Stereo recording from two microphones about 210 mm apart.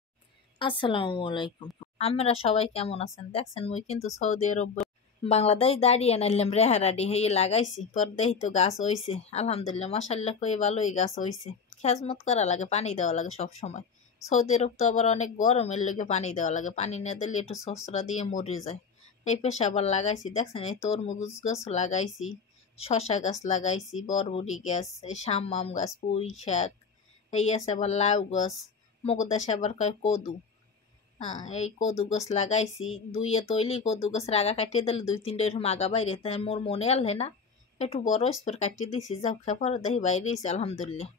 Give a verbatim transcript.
আসসালামু আলাইকুম। আমরা সবাই কেমন আছেন? দেখছেন মুই কিন্তু সৌদি আরব বাংলাদেশ দাঁড়িয়ে নাইলাম রেহারাডি হয়ে লাগাইছি, পর দেখি তো গাছ হইছে। আলহামদুলিল্লাহ মাশাল্লাহ কই ভালোই গাছ হইছে। খেজমত করা লাগে, পানি দেওয়া লাগে সব সময়। সৌদি আরব তো আবার অনেক গরমের লেগে পানি দেওয়া লাগে, পানি না দিলে একটু সসরা দিয়ে মরে যায়। এই পেশে আবার লাগাইছি, দেখছেন এই তরমুজ গাছ লাগাইছি, শশা গাছ লাগাইছি, বরবটি গাছ, এই শাম্মাম গাছ, পুঁই শাক, এই আছে আবার লাউ গাছ, মুগদাসে আবার কয় কদু। হ্যাঁ এই কদু গাছ লাগাইছি, দুইয়ে তৈলি কদু গাছ রাগা কাটিয়ে দিলে দুই তিনটা একটু মাগা বাইরে, তাই মোর মনে আলে না একটু বড় স্পোর কাটিয়ে দিছি, যাও খেয়ে পরে দেখি বাইরে আলহামদুলিল্লাহ।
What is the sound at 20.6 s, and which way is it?
Speech, 30° left (ahead or behind).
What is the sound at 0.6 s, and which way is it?
A woman's voice, 25° left (ahead or behind).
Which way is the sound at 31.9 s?
30° left (ahead or behind).